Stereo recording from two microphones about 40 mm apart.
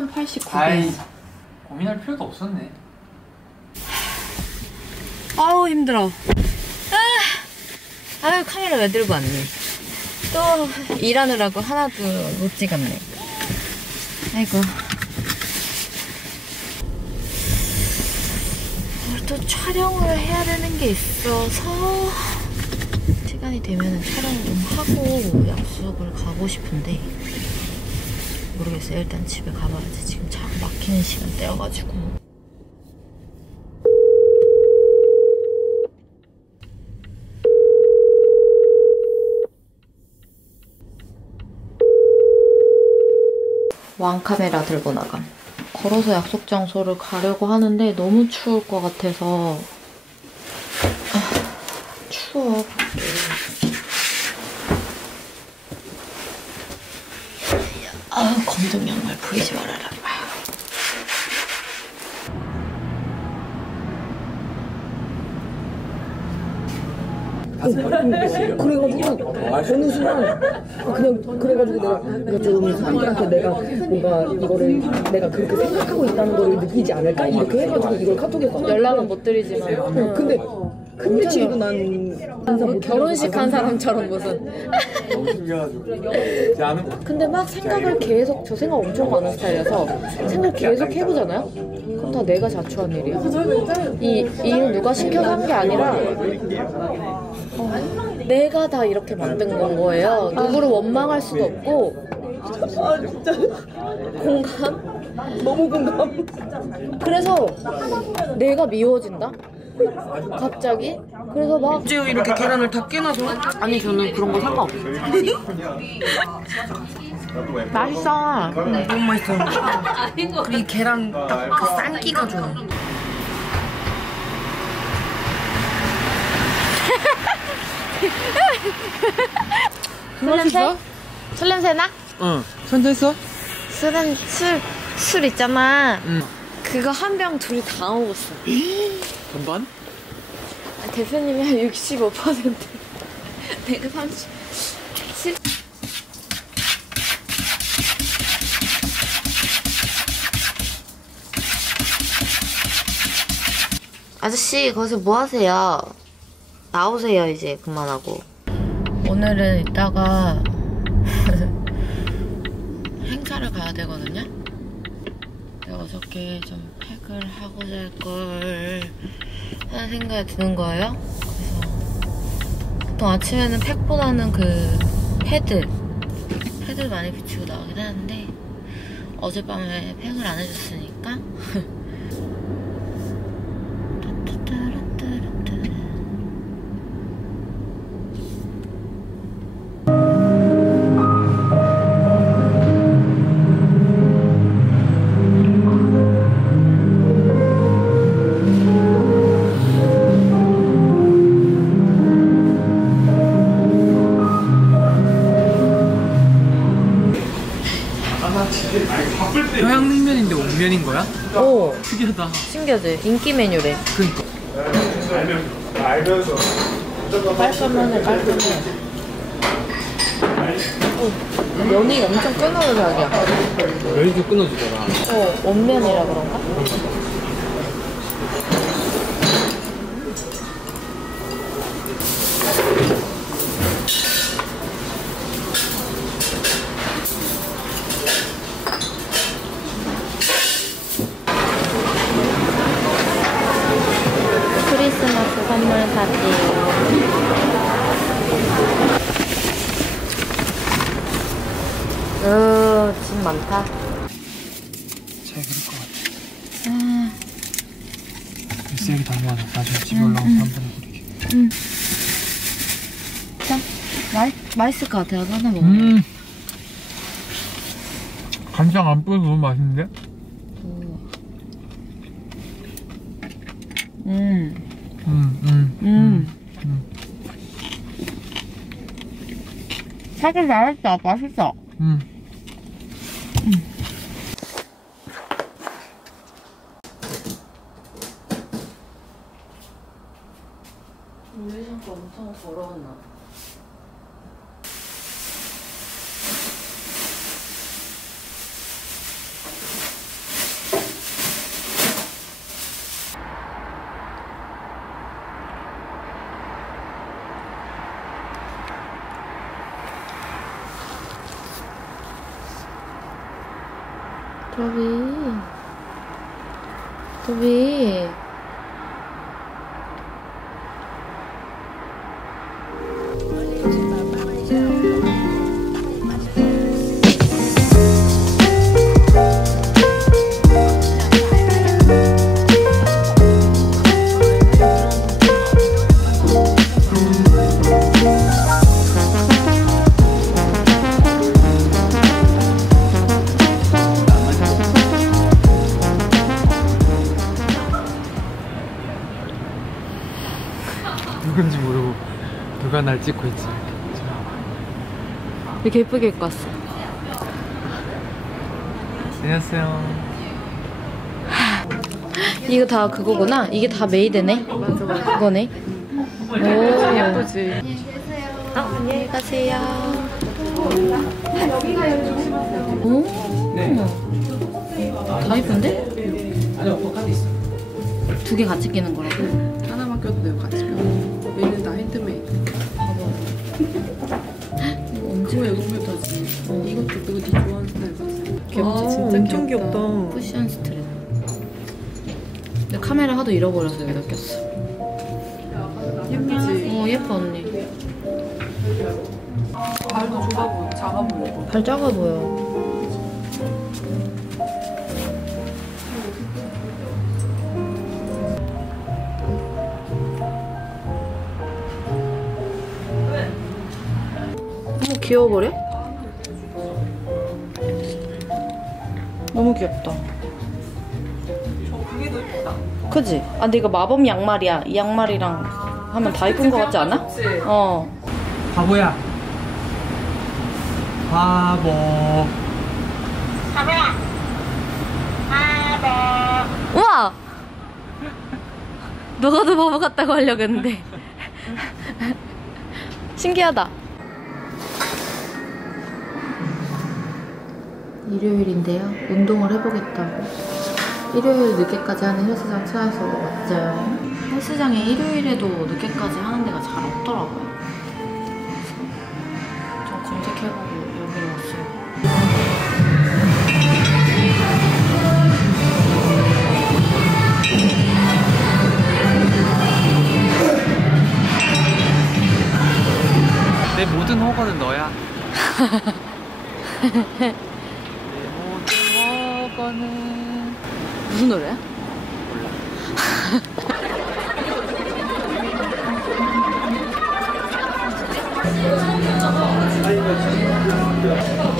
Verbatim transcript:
팔십구 배. 아이, 고민할 필요도 없었네. 아우 힘들어. 아, 아유 카메라 왜 들고 왔니? 또 일하느라고 하나도 못 찍었네. 아이고. 오늘 또 촬영을 해야 되는 게 있어서 시간이 되면 촬영을 좀 하고 약속을 가고 싶은데 모르겠어요. 일단 집에 가봐야지. 지금 차가 막히는 시간대여가지고. 왕카메라 들고 나감. 걸어서 약속 장소를 가려고 하는데 너무 추울 것 같아서 아, 추워. 아우 검정 양말 보이지 말아라. 그래가지고 어느 순간 그냥 그래가지고 내가 좀 사람들한테 내가 뭔가 이거를 내가 그렇게 생각하고 있다는 걸 느끼지 않을까 이렇게 해가지고 이걸 카톡에 써놨는데 연락은 못 드리지만 어, 근데 근데 지금 난 결혼식 한 사람처럼 무슨 너무 신기해가지고 근데 막 생각을 계속 저 생각 엄청 많은 스타일이라서 생각을 계속 해보잖아요? 그럼 다 내가 자초한 일이야. 이, 이 일 누가 시켜서 한 게 아니라 어, 내가 다 이렇게 만든 건 거예요. 누구를 원망할 수도 없고. 아 진짜 공감? 너무 공감. 그래서 내가 미워진다? 갑자기? 그래서 막 이렇게 계란을 다 깨놔서 아니 저는 그런 거 상관없어요. 맛있어. 응, 너무 맛있어. 그리고 이 계란 딱 그 싼기가 좋아. 술 냄새? 술 냄새 나? 응. 술 한잔 했어? 술은 술, 술 있잖아. 응. 그거 한 병 둘이 다 먹었어. 반반? 대표님이 한 육십오 퍼센트. 내가 삼십. 십. 아저씨 거기서 뭐 하세요? 나오세요 이제 그만하고. 오늘은 이따가 행사를 가야 되거든요? 내가 어저께 좀 팩을 하고 잘걸 하는 생각이 드는 거예요. 그래서 보통 아침에는 팩보다는 그 패드 패드 많이 붙이고 나오긴 하는데 어젯밤에 팩을 안 해줬으니까 평양냉면인데 온면인 거야? 오 특이하다. 신기하지? 인기 메뉴래. 그니까 알면서 깔끔하네. 깔끔해. 오, 면이 엄청 끊어져 자기야. 면이 좀 끊어지더라. 어 온면이라 그런가? 크리스마스 선물 사지. 으, 짐 많다. 잘 그럴 것 같아. 아. 쓰레기 담궈놔. 나중에 집에 올라가면 다음번에 버리게. 응. 일단 맛 맛있을 것 같아요. 하나 먹어. 음. 간장 안 뿌려도 너무 맛있는데? 오. 음. 음, 음, 음. 음. 살짝 잘했다. 맛있어. 음. 음. 우리 신고 엄청 걸어왔나 봐. 도비 도비 누군지 모르고 누가 날 찍고 있지. 되게 예쁘게 입고 왔어. 안녕하세요. 이거 다 그거구나? 이게 다 메이드네? 맞아 맞아. 그거네? 오 예쁘지? 안녕히 계세요. 어, 안녕히 가세요. 오? 네. 다 예쁜데? 아니요, 똑같이 있어요. 두 개 같이 끼는 거라고? 하나만 껴도 돼요, 같이 껴도. 얘는 다 핸드메이드. 봐봐. 이거 엄청 예쁘다지. 어. 이것도 되게 좋아하는 스타일 같아. 귀엽지? 아, 진짜 엄청 귀엽다. 귀엽다. 쿠션 스트랩. 근데 카메라 하도 잃어버려서 여기다 꼈어. 예쁘지? 어, 예뻐 언니. 발도 좁아 보여, 작아 보여. 발 작아 보여. 너무 귀여워버려? 너무 귀엽다. 저 그게 더 예쁘다. 그치? 아 근데 이거 마법 양말이야. 이 양말이랑 하면 다 예쁜 거 같지 않아? 그치? 어. 바보야. 바보. 바보야. 바보. 우와! 너가 더 바보 같다고 하려고 했는데. 신기하다. 일요일인데요. 운동을 해보겠다고 일요일 늦게까지 하는 헬스장 찾아서 왔어요. 헬스장에 일요일에도 늦게까지 하는 데가 잘 없더라고요. 그래서 저 검색해보고 여기로 왔어요. 내 모든 허거는 너야. 무슨 노래야? 몰라.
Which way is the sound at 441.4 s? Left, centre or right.
Centre.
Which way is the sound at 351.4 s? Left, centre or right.
Left.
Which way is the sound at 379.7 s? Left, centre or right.
Centre.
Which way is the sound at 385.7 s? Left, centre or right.
Centre.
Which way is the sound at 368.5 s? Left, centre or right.
Centre.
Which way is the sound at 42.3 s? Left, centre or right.
Left.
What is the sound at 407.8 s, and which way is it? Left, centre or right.
Music, centre.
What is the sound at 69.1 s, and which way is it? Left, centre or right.
Speech, centre.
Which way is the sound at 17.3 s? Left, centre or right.
Centre.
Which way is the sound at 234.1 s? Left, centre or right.
Centre.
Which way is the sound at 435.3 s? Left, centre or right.
Centre.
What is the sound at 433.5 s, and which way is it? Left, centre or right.
Vehicle, centre.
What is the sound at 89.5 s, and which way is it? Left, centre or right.
Speech, centre.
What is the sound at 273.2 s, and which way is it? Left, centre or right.
Dishes, centre.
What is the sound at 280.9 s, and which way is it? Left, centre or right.
Keys jangling, centre.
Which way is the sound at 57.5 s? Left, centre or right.
Centre.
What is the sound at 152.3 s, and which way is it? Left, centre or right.
Rub, centre.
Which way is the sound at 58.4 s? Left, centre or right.
Centre.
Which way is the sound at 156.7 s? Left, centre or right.
Centre.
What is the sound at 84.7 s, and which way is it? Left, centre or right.
Speech, centre.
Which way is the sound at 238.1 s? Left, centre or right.
Centre.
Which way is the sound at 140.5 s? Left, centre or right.
Centre.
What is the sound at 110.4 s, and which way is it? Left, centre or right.
A woman's voice, centre.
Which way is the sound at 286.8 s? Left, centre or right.
Centre.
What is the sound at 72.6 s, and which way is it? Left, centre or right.
Speech, centre.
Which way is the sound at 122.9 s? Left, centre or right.
Centre.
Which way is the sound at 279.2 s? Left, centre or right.
Centre.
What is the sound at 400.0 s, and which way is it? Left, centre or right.
Speech, centre.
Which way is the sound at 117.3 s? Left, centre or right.
Centre.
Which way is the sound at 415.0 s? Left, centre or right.
Centre.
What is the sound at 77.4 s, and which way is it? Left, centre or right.
Speech, centre.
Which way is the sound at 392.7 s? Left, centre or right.
Centre.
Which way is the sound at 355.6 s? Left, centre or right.
Centre.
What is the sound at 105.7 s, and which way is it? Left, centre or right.
Speech, centre.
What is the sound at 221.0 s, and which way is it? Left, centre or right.
Speech, centre.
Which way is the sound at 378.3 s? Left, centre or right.
Centre.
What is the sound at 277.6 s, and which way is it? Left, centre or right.
Biting, centre.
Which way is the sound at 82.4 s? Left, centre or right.
Centre.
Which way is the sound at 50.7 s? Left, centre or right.
Centre.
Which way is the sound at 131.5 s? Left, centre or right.
Left.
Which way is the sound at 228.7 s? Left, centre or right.
Centre.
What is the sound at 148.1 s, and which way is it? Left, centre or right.
Rub, centre.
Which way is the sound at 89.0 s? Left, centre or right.
Left.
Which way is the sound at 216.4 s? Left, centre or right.
Centre.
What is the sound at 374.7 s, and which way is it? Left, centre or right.
Speech, centre.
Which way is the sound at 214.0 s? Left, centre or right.
Centre.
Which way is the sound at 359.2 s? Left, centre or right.
Left.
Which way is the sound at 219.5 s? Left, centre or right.
Centre.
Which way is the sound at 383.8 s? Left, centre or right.
Centre.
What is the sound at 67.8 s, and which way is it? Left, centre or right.
Speech, left.